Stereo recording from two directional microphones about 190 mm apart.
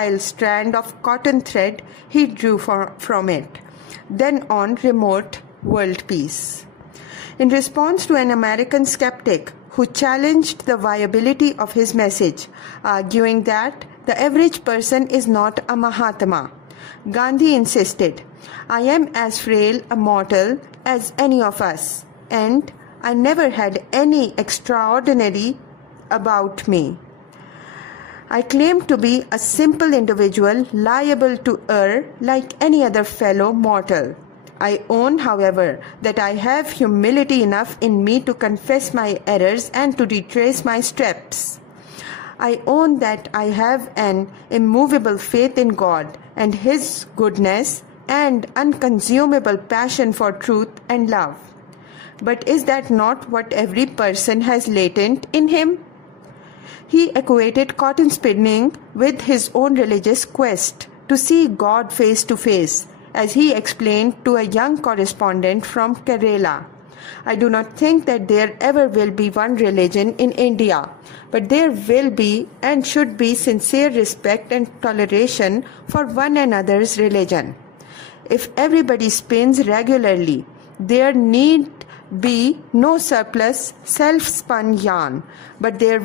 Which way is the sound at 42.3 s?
70° left (ahead or behind).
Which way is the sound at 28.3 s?
70° left (ahead or behind).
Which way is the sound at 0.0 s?
70° left (ahead or behind).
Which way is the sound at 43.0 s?
70° left (ahead or behind).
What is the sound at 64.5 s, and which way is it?
A woman's voice, 70° left (ahead or behind).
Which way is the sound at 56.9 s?
70° left (ahead or behind).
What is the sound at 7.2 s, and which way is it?
A woman's voice, 70° left (ahead or behind).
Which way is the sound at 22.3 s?
70° left (ahead or behind).